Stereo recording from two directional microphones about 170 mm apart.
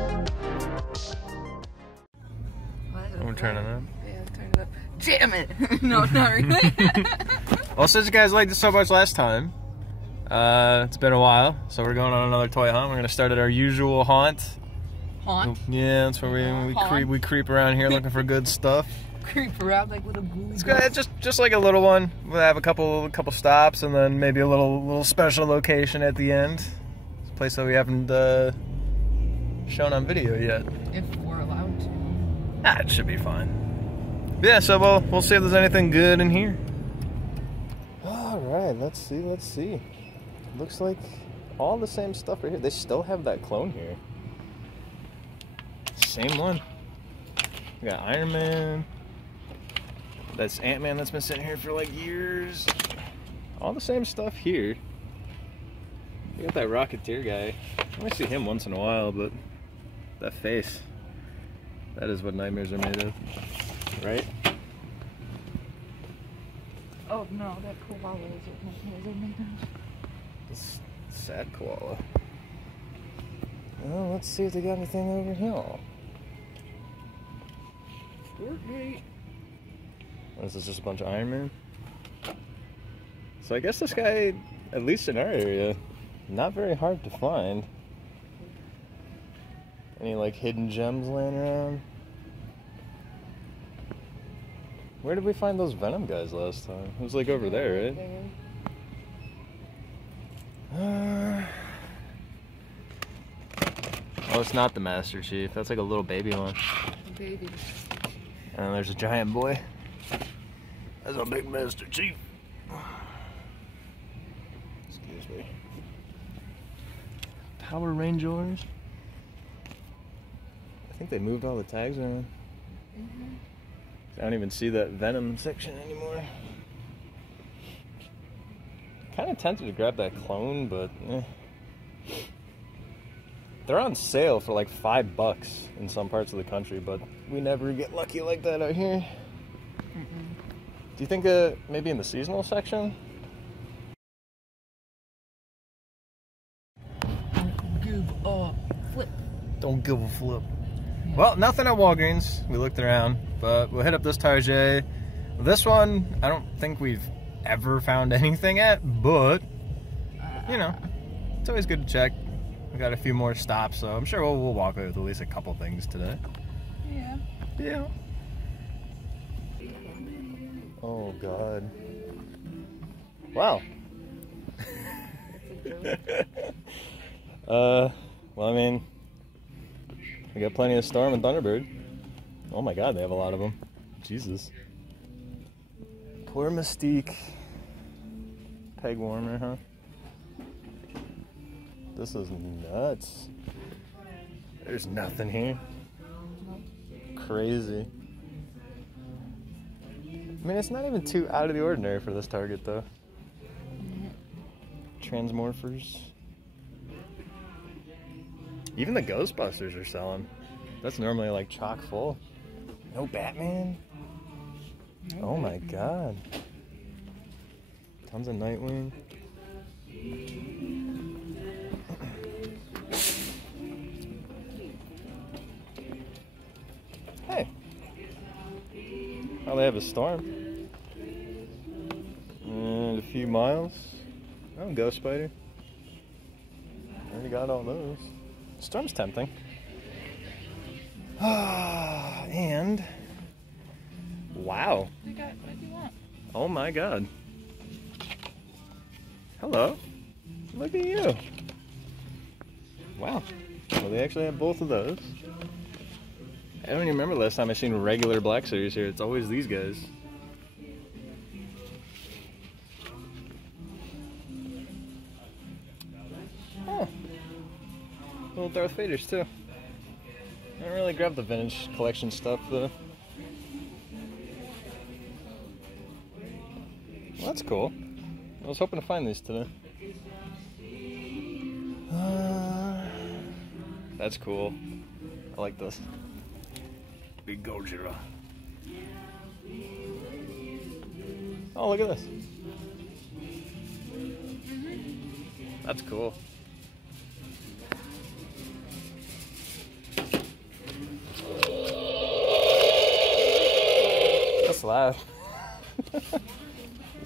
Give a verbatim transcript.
We're turning it up. Yeah, turn it up. Jam it! No, not really. Well, since you guys liked it so much last time, uh, it's been a while, so we're going on another toy hunt. We're going to start at our usual haunt. Haunt? Yeah, that's where we we, creep, we creep around here looking for good stuff. Creep around like little ghoulies. It's good, just just like a little one. We'll have a couple a couple stops and then maybe a little little special location at the end. It's a place that we haven't uh, shown on video yet. If we're allowed to. Ah, it should be fine. Yeah, so we'll we'll see if there's anything good in here. All right, let's see, let's see. Looks like all the same stuff right here. They still have that clone here. Same one. We got Iron Man. That's Ant-Man that's been sitting here for like years. All the same stuff here. We got that Rocketeer guy. I only see him once in a while, but that face. That is what nightmares are made of. Right? Oh no, that koala is what nightmares are made of. This sad koala. Well, let's see if they got anything over here. Fortnite. Is this just a bunch of Iron Man? So I guess this guy, at least in our area, not very hard to find. Any like hidden gems laying around? Where did we find those Venom guys last time? It was like over there, right? Uh, oh, it's not the Master Chief. That's like a little baby one. Baby. And there's a giant boy. That's a big Master Chief. Excuse me. Power Rangers. I think they moved all the tags around. Mm-hmm. I don't even see that Venom section anymore. Kind of tempted to grab that clone, but eh. They're on sale for like five bucks in some parts of the country, but we never get lucky like that out here. Mm-mm. Do you think uh, maybe in the seasonal section? Don't give a flip. Don't give a flip. Yeah. Well, nothing at Walgreens. We looked around, but we'll hit up this Target. This one, I don't think we've ever found anything at, but, you know, it's always good to check. We got a few more stops, so I'm sure we'll, we'll walk away with at least a couple things today. Yeah. Yeah. Oh, God. Wow. uh, well, I mean, we got plenty of Storm and Thunderbird. Oh my god, they have a lot of them. Jesus. Poor Mystique. Peg warmer, huh? This is nuts. There's nothing here. Crazy. I mean, it's not even too out of the ordinary for this Target, though. Transmorphers. Even the Ghostbusters are selling. That's normally like chock full. No Batman? Oh my god. Tons of Nightwing. Hey. Oh, they have a Storm. And a few miles. Oh, Ghost Spider. Already got all those. Storm's tempting. And wow. I got what you want. Oh my god. Hello. Look at you. Wow. Well, they actually have both of those. I don't even remember last time I seen regular Black Series here. It's always these guys. Oh. Little Darth Vaders too. I don't really grab the vintage collection stuff though. Well, that's cool. I was hoping to find these today. Uh, that's cool. I like this. Big Gojira. Oh, look at this. That's cool. That's loud.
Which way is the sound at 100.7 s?
5° left (ahead or behind).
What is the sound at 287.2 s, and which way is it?
Speech, 15° left (ahead or behind).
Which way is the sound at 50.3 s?
20° left (ahead or behind).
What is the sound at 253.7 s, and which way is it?
Speech, 20° left (ahead or behind).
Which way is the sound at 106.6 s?
10° right (ahead or behind).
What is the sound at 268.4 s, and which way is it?
Speech, 10° left (ahead or behind).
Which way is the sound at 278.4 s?
10° left (ahead or behind).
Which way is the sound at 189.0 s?
10° left (ahead or behind).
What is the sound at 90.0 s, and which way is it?
Speech, centre (ahead or behind).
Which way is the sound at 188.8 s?
10° left (ahead or behind).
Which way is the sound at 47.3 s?
25° left (ahead or behind).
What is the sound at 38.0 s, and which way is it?
Speech, 30° left (ahead or behind).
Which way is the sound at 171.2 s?
50° left (ahead or behind).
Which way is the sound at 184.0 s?
20° left (ahead or behind).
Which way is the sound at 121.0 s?
35° left (ahead or behind).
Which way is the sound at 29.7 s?
25° left (ahead or behind).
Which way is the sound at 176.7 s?
35° left (ahead or behind).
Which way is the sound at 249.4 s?
15° left (ahead or behind).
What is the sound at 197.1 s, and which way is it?
Speech, 25° left (ahead or behind).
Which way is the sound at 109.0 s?
15° left (ahead or behind).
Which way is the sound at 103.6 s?
5° left (ahead or behind).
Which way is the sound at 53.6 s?
5° left (ahead or behind).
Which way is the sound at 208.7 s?
20° left (ahead or behind).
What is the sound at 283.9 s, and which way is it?
Speech, 5° left (ahead or behind).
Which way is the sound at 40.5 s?
25° left (ahead or behind).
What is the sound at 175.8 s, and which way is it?
Speech, 15° left (ahead or behind).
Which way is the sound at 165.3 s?
20° left (ahead or behind).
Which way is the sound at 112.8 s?
10° left (ahead or behind).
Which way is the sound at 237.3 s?
15° left (ahead or behind).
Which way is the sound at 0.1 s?
Centre (ahead or behind).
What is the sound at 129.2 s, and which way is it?
Speech, 10° left (ahead or behind).